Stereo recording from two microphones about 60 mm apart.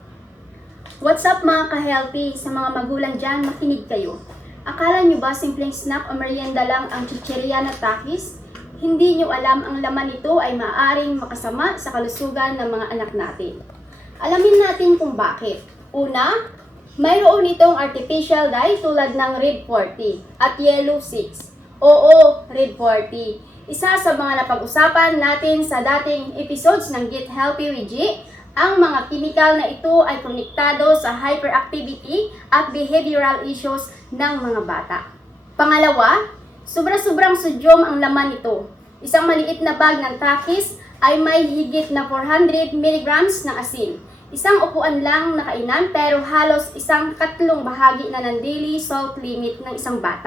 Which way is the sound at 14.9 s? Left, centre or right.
Right.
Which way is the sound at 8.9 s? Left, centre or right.
Left.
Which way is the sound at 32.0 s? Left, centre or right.
Centre.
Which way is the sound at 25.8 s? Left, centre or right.
Right.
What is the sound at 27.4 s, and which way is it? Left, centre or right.
A woman's voice, centre.